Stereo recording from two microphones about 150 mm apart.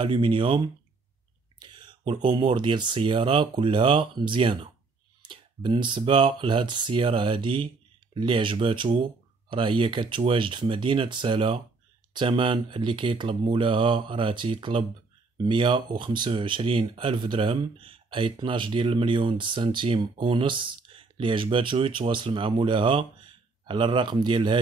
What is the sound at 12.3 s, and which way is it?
Speech, 35° right (ahead or behind).